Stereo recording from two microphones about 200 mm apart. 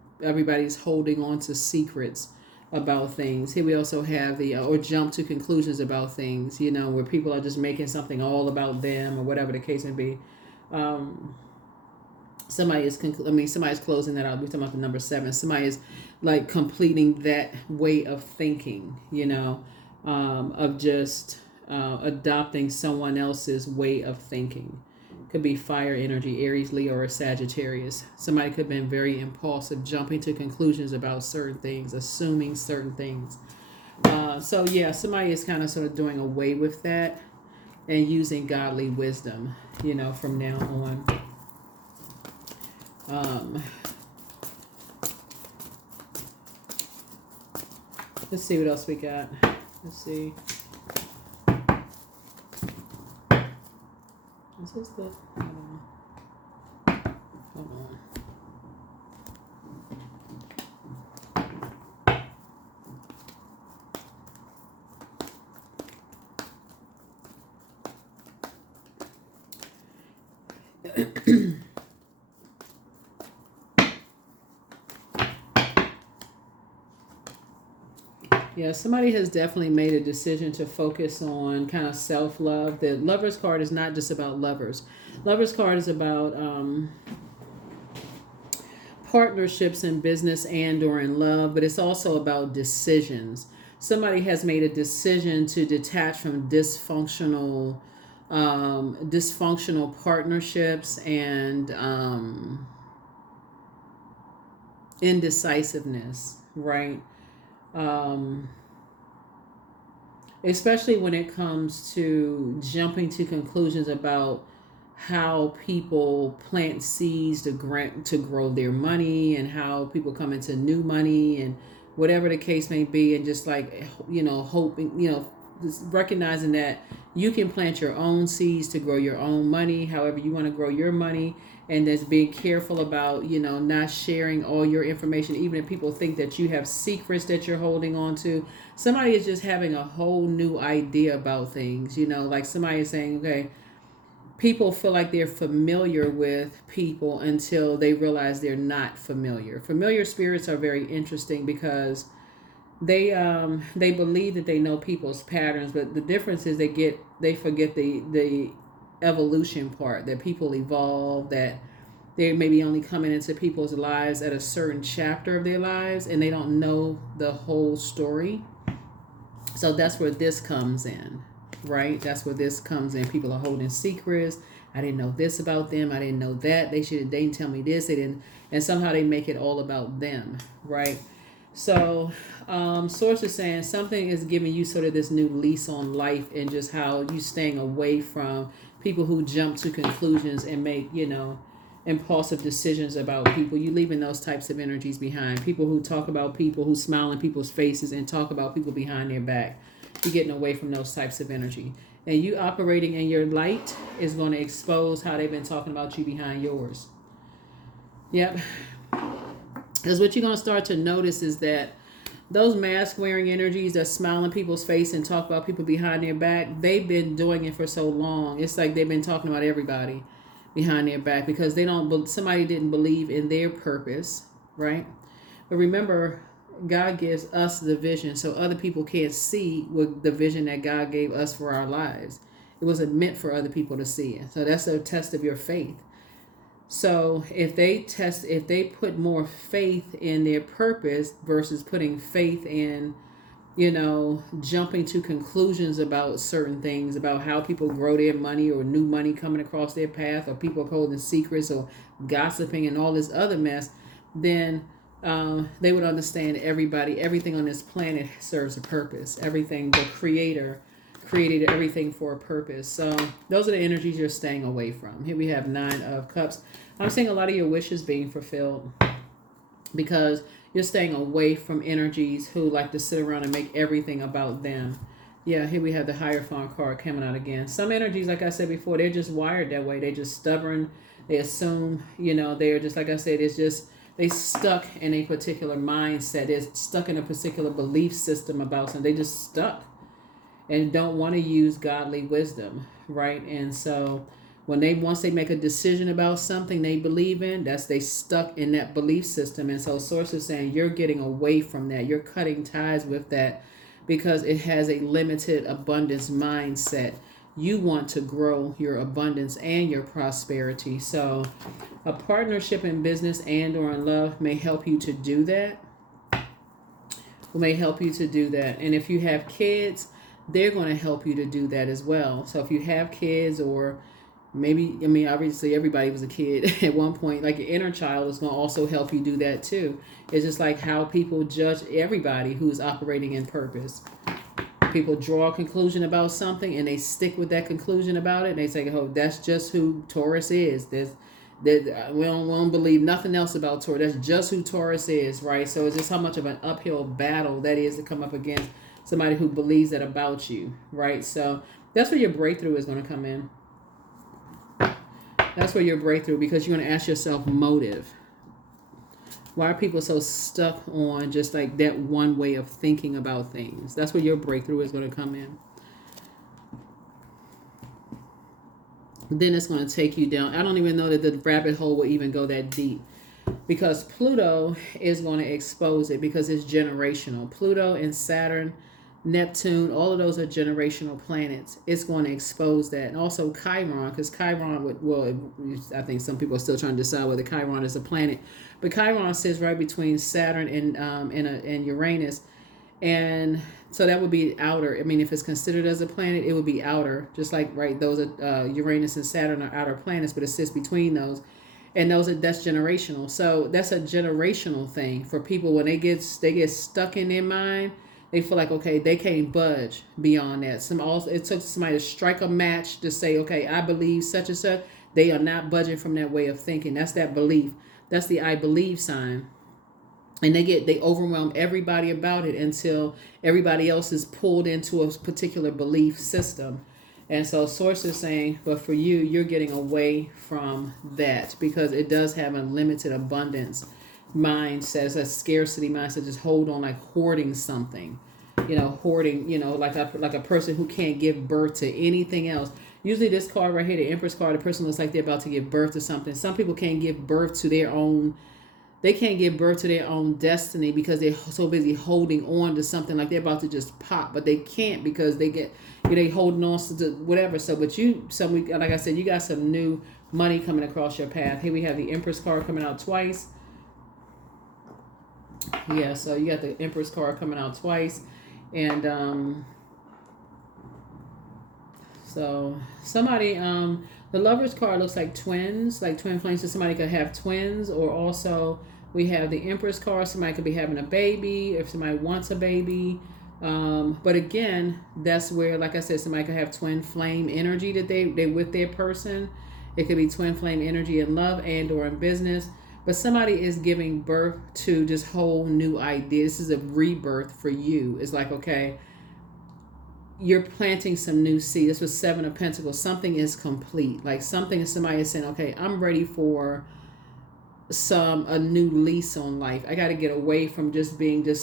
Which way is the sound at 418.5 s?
50° right (ahead or behind).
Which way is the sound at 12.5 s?
45° right (ahead or behind).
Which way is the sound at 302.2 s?
45° right (ahead or behind).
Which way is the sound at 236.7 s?
45° right (ahead or behind).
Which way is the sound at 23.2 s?
40° right (ahead or behind).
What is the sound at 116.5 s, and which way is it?
Speech, 45° right (ahead or behind).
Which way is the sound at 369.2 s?
45° right (ahead or behind).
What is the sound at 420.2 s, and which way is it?
Speech, 50° right (ahead or behind).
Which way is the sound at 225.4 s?
45° right (ahead or behind).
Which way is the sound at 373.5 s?
45° right (ahead or behind).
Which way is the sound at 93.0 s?
45° right (ahead or behind).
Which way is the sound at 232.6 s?
50° right (ahead or behind).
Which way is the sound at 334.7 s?
45° right (ahead or behind).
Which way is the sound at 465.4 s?
40° right (ahead or behind).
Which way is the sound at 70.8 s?
40° right (ahead or behind).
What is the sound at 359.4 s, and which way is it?
Speech, 45° right (ahead or behind).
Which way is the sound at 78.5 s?
40° right (ahead or behind).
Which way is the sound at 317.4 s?
45° right (ahead or behind).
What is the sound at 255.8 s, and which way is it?
Speech, 50° right (ahead or behind).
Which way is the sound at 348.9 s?
45° right (ahead or behind).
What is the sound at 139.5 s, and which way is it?
Speech, 45° right (ahead or behind).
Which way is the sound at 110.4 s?
45° right (ahead or behind).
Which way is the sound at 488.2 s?
45° right (ahead or behind).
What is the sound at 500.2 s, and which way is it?
Speech, 50° right (ahead or behind).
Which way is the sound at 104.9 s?
50° right (ahead or behind).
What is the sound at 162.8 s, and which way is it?
Speech, 50° right (ahead or behind).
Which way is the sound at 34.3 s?
40° right (ahead or behind).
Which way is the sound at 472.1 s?
45° right (ahead or behind).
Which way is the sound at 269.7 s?
45° right (ahead or behind).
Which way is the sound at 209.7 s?
40° right (ahead or behind).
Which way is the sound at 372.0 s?
45° right (ahead or behind).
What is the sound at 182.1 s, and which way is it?
Speech, 45° right (ahead or behind).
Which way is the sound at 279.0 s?
45° right (ahead or behind).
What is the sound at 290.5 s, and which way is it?
Speech, 45° right (ahead or behind).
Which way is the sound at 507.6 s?
50° right (ahead or behind).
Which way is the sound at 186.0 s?
45° right (ahead or behind).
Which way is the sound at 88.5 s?
45° right (ahead or behind).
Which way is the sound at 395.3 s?
50° right (ahead or behind).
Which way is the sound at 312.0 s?
45° right (ahead or behind).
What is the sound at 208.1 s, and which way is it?
Speech, 45° right (ahead or behind).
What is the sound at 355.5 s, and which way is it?
Speech, 45° right (ahead or behind).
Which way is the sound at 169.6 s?
45° right (ahead or behind).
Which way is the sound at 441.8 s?
50° right (ahead or behind).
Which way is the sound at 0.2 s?
45° right (ahead or behind).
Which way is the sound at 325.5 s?
50° right (ahead or behind).